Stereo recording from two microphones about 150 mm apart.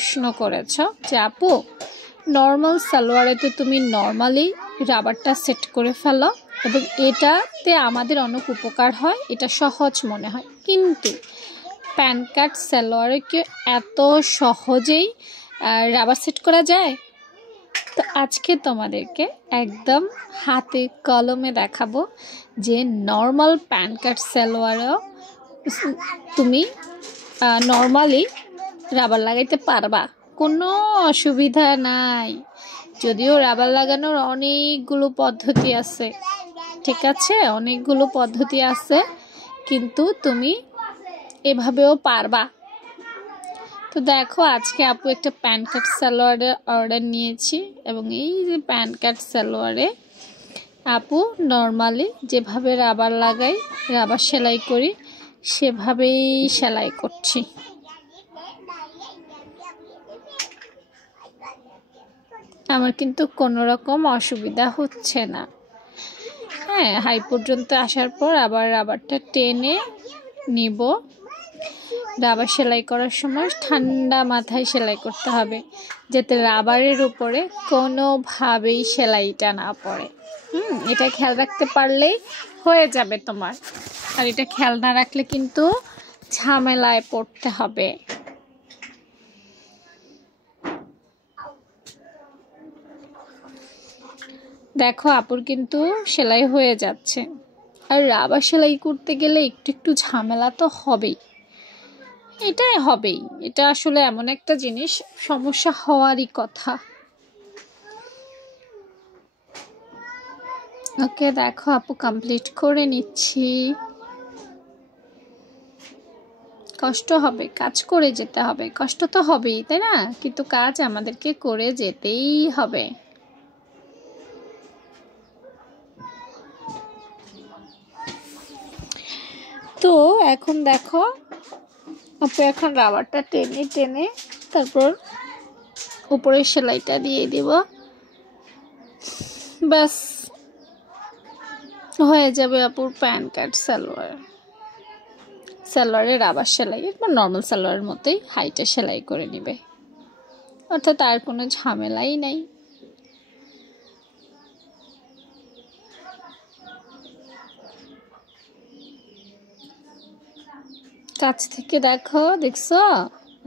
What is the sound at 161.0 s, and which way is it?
A woman's voice, 30° left (ahead or behind).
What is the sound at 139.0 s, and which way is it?
Snort, 25° left (ahead or behind).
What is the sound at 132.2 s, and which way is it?
Speech, 50° left (ahead or behind).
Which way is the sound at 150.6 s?
30° left (ahead or behind).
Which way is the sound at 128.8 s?
25° left (ahead or behind).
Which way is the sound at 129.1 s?
45° left (ahead or behind).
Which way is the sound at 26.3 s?
30° left (ahead or behind).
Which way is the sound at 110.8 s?
25° left (ahead or behind).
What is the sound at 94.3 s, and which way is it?
A woman's voice, 30° left (ahead or behind).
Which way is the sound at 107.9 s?
20° left (ahead or behind).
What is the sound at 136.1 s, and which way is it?
A woman's voice, 25° left (ahead or behind).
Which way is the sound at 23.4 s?
25° left (ahead or behind).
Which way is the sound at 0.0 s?
25° left (ahead or behind).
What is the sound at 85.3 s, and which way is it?
A child's voice, 30° left (ahead or behind).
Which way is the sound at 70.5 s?
25° left (ahead or behind).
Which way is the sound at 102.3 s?
30° left (ahead or behind).